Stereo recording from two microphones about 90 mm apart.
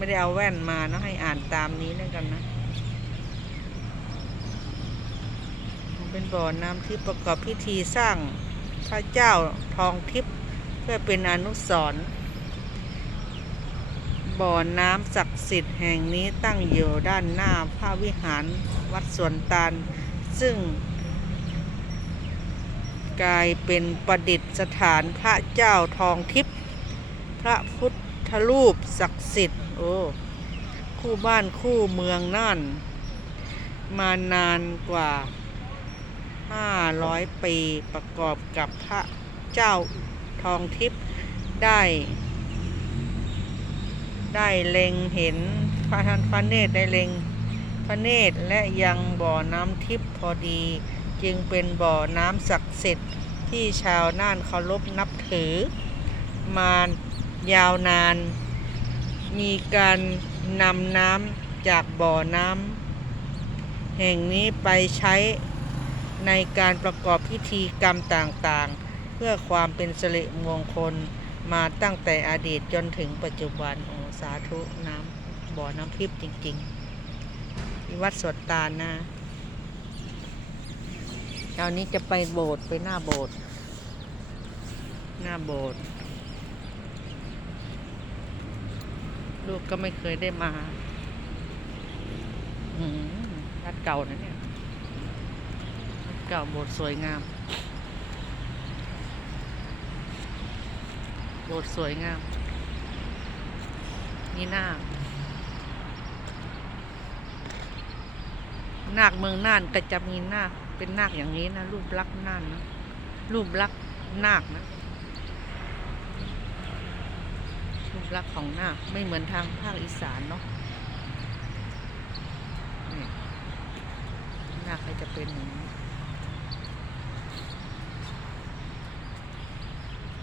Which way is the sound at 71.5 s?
60° left (ahead or behind).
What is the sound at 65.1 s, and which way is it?
Vehicle, 60° left (ahead or behind).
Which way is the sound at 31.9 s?
40° left (ahead or behind).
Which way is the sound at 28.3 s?
35° left (ahead or behind).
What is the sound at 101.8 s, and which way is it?
Speech, 20° right (ahead or behind).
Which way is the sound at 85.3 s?
5° right (ahead or behind).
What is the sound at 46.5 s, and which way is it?
Speech, 30° left (ahead or behind).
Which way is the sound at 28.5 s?
45° left (ahead or behind).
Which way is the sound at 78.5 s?
55° left (ahead or behind).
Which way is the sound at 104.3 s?
10° right (ahead or behind).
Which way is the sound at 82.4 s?
40° left (ahead or behind).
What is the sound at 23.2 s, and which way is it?
Speech, 40° left (ahead or behind).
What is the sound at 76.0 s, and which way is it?
Speech, 50° left (ahead or behind).